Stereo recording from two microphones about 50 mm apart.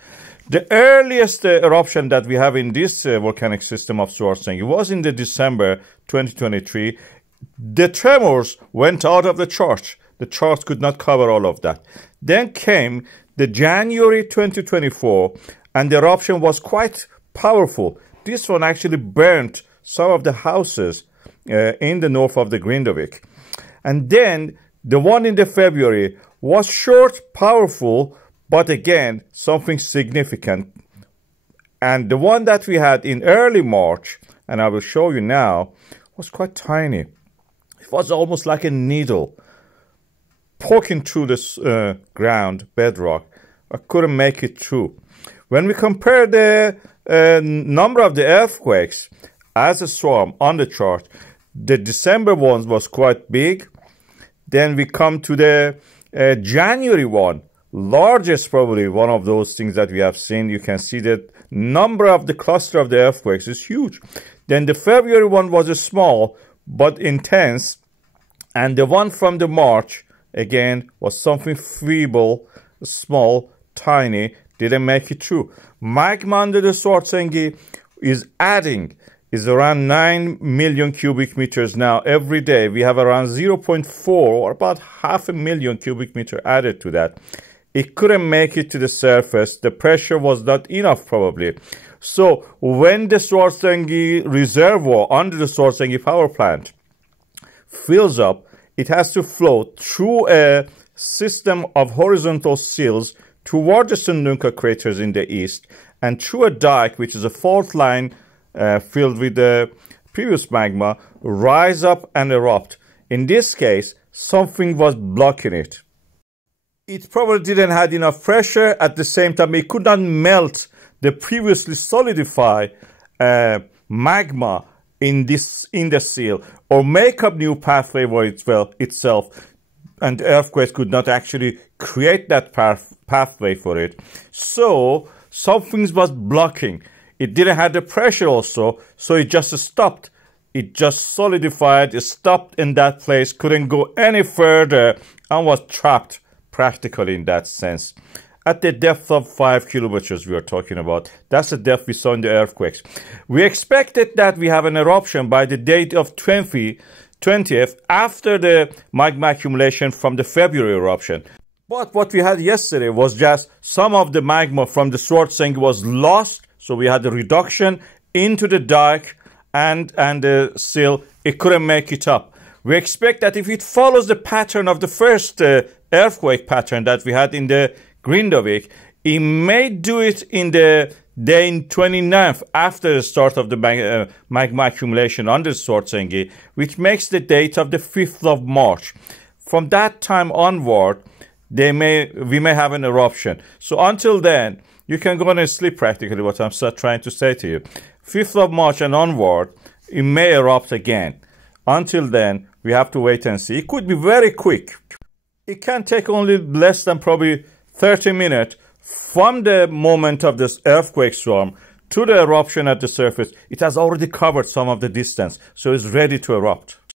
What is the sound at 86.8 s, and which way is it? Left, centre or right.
Speech, right.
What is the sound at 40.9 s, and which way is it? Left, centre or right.
Speech, centre.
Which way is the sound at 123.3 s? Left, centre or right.
Right.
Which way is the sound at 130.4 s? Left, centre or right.
Right.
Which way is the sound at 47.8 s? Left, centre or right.
Right.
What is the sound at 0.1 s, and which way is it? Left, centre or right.
Speech, right.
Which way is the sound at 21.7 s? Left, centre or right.
Right.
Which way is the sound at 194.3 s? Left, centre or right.
Right.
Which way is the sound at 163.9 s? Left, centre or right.
Right.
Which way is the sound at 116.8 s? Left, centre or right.
Right.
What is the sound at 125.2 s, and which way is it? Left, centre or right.
Speech, right.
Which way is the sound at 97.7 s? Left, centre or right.
Right.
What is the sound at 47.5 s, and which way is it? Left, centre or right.
A man's voice, centre.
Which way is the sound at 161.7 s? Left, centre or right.
Right.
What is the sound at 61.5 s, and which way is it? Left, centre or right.
Speech, right.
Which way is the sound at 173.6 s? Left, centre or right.
Centre.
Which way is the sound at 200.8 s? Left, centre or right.
Right.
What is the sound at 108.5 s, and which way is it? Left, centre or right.
Speech, right.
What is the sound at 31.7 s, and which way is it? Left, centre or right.
Speech, right.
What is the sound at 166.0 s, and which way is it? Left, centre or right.
Speech, right.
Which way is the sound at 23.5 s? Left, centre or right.
Right.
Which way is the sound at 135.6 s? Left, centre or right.
Centre.